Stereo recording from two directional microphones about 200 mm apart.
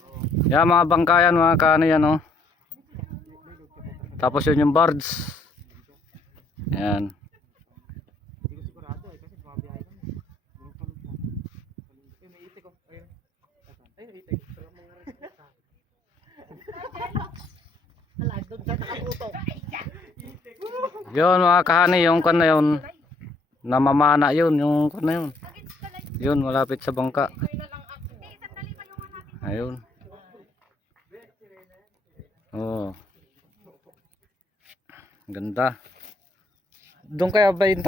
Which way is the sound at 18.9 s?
20° right (ahead or behind).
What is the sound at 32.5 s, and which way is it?
Speech, 10° left (ahead or behind).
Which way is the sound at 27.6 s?
35° right (ahead or behind).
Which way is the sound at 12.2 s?
20° right (ahead or behind).